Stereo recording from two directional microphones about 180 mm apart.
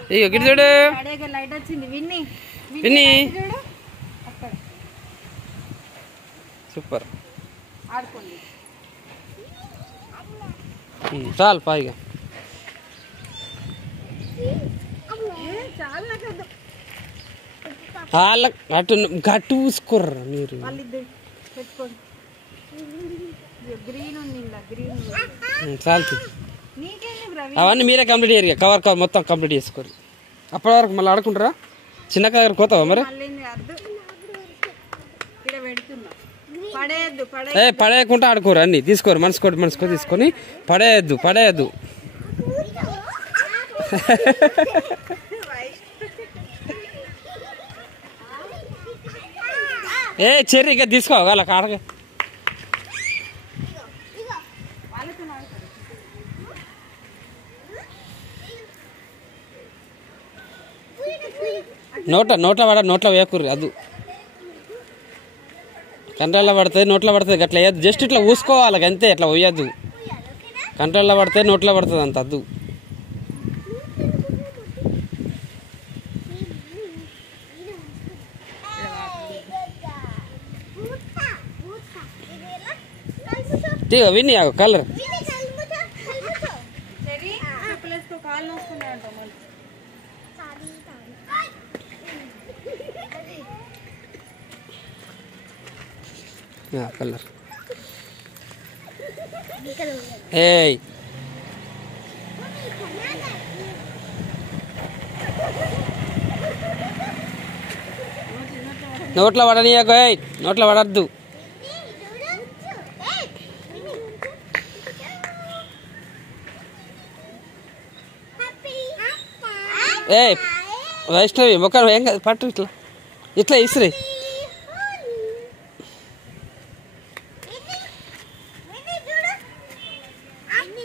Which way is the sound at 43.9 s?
65° left (ahead or behind).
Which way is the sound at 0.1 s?
Centre (ahead or behind).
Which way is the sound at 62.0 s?
35° left (ahead or behind).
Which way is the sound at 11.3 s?
30° left (ahead or behind).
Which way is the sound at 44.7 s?
55° left (ahead or behind).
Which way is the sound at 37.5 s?
55° left (ahead or behind).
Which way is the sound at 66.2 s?
40° left (ahead or behind).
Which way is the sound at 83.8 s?
40° left (ahead or behind).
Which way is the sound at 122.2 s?
15° left (ahead or behind).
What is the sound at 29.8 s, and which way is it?
A man's voice, 30° left (ahead or behind).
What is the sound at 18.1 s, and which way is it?
Speech, 40° left (ahead or behind).